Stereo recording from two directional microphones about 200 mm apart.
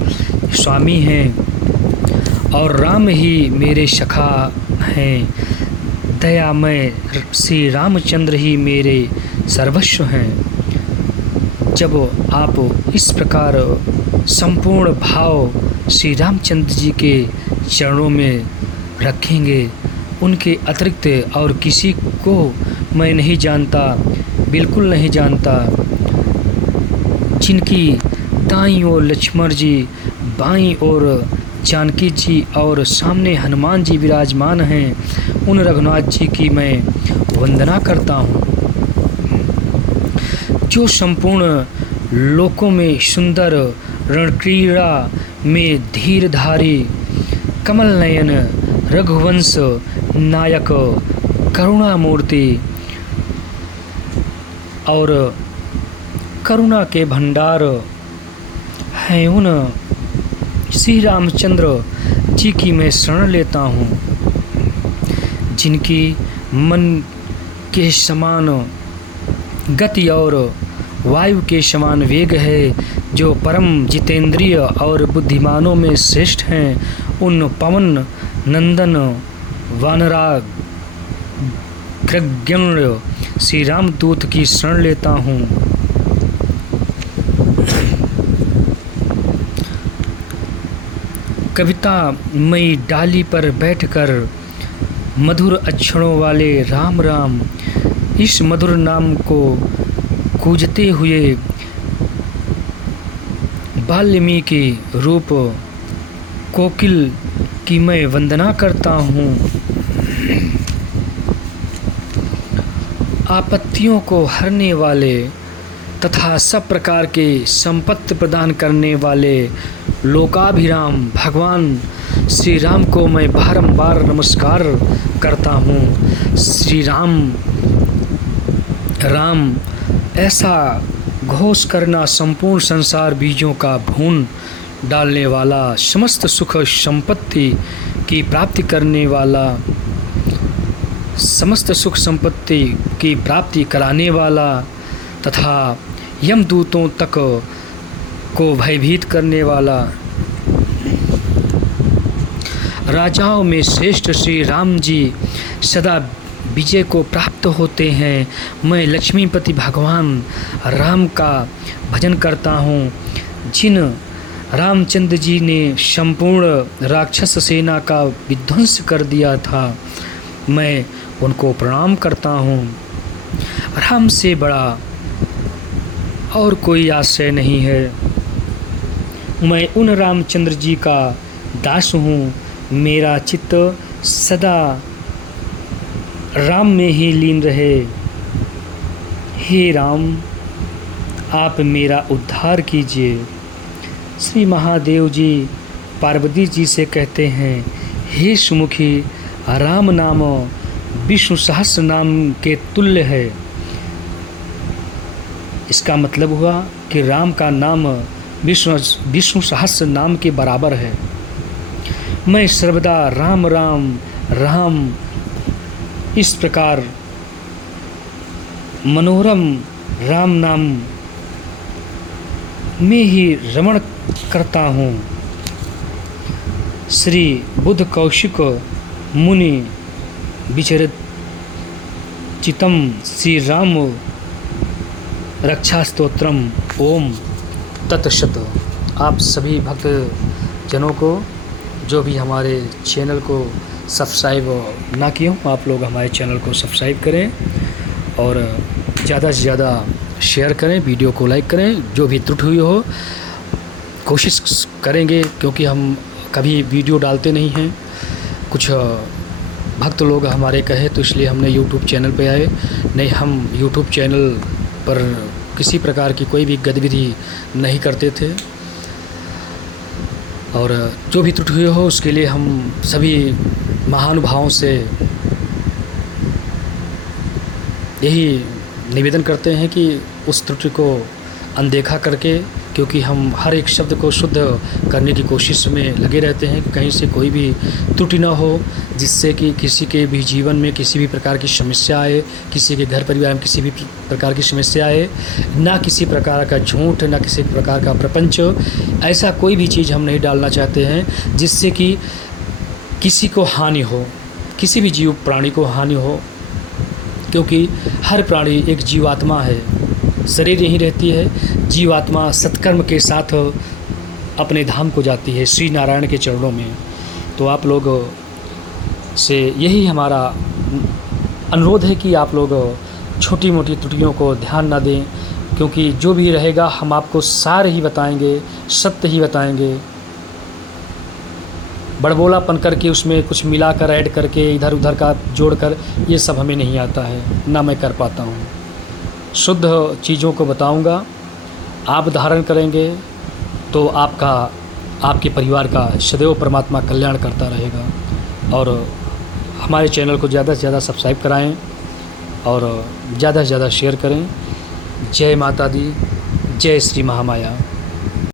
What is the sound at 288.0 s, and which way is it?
Speech, 40° left (ahead or behind).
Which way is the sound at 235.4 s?
45° left (ahead or behind).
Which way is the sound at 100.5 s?
50° left (ahead or behind).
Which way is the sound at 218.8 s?
35° left (ahead or behind).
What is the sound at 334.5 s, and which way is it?
A man's voice, 20° left (ahead or behind).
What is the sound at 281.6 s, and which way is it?
Speech, 40° left (ahead or behind).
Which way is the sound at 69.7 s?
50° left (ahead or behind).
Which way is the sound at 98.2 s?
50° left (ahead or behind).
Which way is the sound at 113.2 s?
45° left (ahead or behind).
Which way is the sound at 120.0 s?
50° left (ahead or behind).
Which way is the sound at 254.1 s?
45° left (ahead or behind).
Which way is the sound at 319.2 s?
30° left (ahead or behind).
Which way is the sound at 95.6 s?
50° left (ahead or behind).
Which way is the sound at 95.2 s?
50° left (ahead or behind).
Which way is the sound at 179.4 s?
40° left (ahead or behind).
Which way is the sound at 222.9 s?
40° left (ahead or behind).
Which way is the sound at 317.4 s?
35° left (ahead or behind).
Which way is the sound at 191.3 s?
40° left (ahead or behind).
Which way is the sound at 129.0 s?
50° left (ahead or behind).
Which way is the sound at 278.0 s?
45° left (ahead or behind).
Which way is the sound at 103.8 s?
50° left (ahead or behind).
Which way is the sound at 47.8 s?
50° left (ahead or behind).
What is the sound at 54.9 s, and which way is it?
Speech, 45° left (ahead or behind).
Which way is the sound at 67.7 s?
50° left (ahead or behind).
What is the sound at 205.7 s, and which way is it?
Speech, 40° left (ahead or behind).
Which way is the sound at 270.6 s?
45° left (ahead or behind).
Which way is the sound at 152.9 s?
60° left (ahead or behind).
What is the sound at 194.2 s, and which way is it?
Speech, 40° left (ahead or behind).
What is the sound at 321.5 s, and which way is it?
A man's voice, 15° left (ahead or behind).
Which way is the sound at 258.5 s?
40° left (ahead or behind).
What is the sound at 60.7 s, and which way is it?
Speech, 40° left (ahead or behind).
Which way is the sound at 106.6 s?
45° left (ahead or behind).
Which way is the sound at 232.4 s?
35° left (ahead or behind).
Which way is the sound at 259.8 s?
40° left (ahead or behind).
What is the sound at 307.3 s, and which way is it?
Speech, 35° left (ahead or behind).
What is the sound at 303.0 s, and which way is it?
Speech, 40° left (ahead or behind).